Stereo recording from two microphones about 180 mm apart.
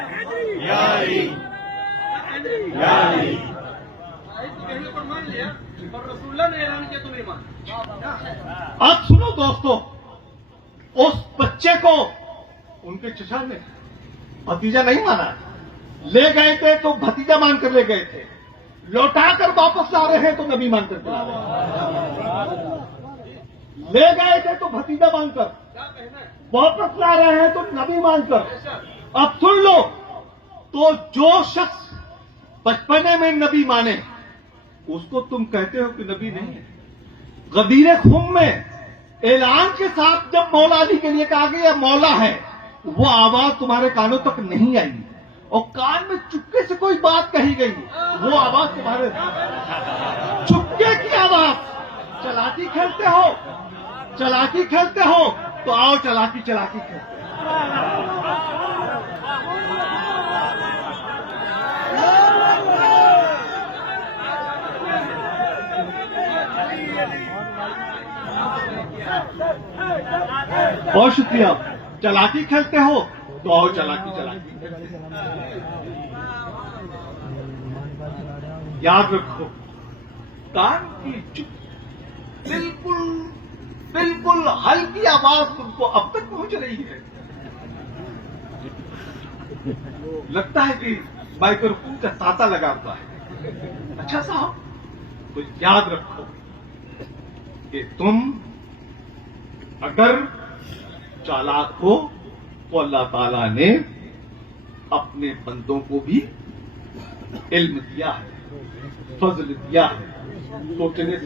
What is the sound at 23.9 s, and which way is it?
Speech, 35° right (ahead or behind).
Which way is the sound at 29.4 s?
35° right (ahead or behind).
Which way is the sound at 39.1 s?
30° right (ahead or behind).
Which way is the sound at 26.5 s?
30° right (ahead or behind).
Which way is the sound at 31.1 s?
30° right (ahead or behind).